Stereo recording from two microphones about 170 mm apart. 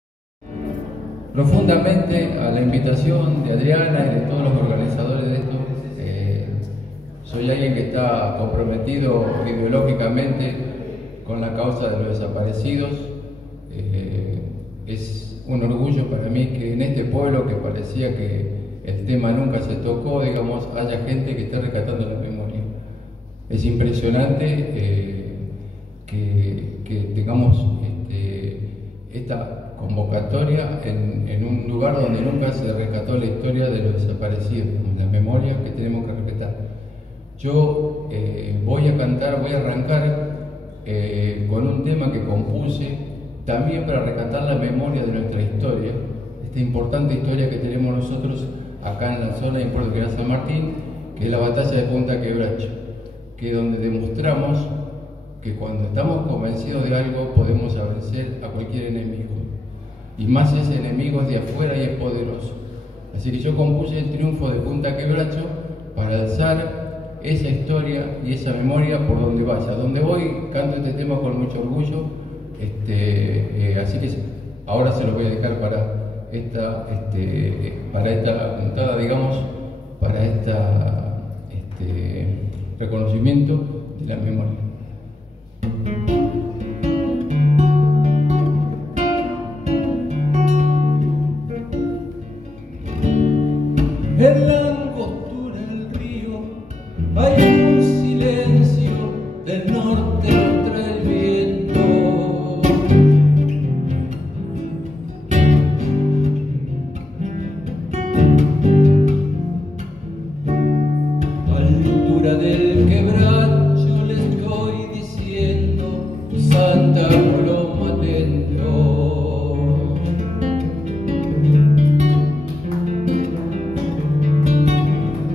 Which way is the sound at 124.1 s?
45° right (ahead or behind).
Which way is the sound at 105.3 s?
40° right (ahead or behind).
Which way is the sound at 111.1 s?
45° right (ahead or behind).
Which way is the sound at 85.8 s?
45° right (ahead or behind).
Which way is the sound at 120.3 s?
45° right (ahead or behind).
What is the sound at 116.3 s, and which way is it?
Music, 45° right (ahead or behind).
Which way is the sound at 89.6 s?
45° right (ahead or behind).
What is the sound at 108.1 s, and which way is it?
Music, 40° right (ahead or behind).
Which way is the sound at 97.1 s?
45° right (ahead or behind).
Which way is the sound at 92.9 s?
45° right (ahead or behind).